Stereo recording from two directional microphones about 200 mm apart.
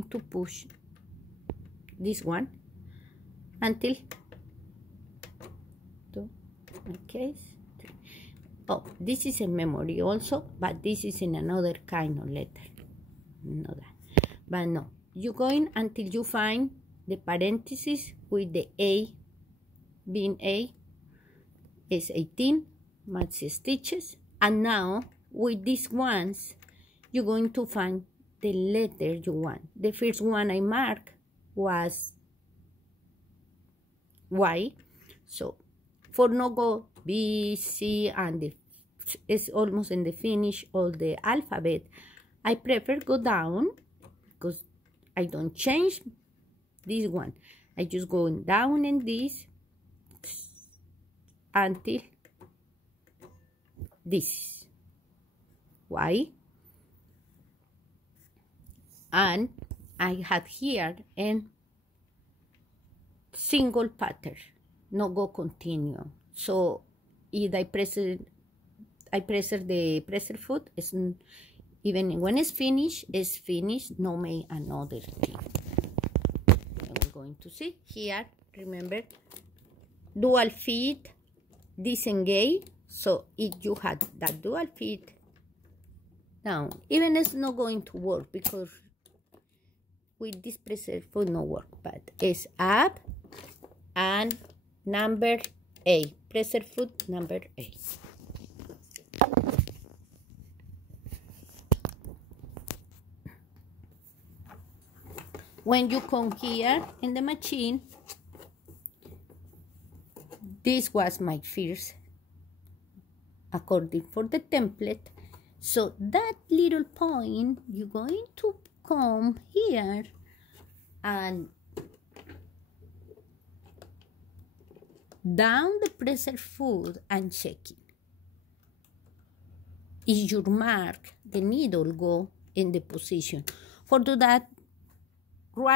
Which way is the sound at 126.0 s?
60° left (ahead or behind).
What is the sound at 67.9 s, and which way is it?
Speech, 5° right (ahead or behind).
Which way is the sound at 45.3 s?
5° right (ahead or behind).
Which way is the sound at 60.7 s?
5° right (ahead or behind).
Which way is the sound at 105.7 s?
25° left (ahead or behind).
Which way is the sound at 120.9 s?
10° left (ahead or behind).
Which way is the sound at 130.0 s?
60° left (ahead or behind).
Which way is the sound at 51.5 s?
5° right (ahead or behind).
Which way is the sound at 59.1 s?
5° right (ahead or behind).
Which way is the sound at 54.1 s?
10° right (ahead or behind).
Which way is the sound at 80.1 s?
10° left (ahead or behind).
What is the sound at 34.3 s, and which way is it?
A woman's voice, 10° right (ahead or behind).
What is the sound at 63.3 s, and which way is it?
Speech, 5° right (ahead or behind).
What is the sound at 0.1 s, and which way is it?
A woman's voice, 5° right (ahead or behind).